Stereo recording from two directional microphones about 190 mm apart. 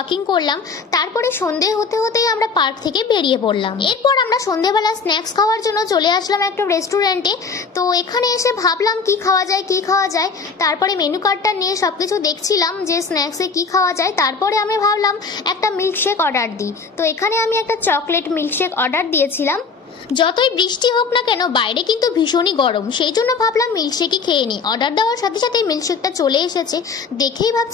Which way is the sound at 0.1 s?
25° left (ahead or behind).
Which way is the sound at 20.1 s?
25° left (ahead or behind).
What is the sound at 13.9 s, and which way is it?
Speech, 15° left (ahead or behind).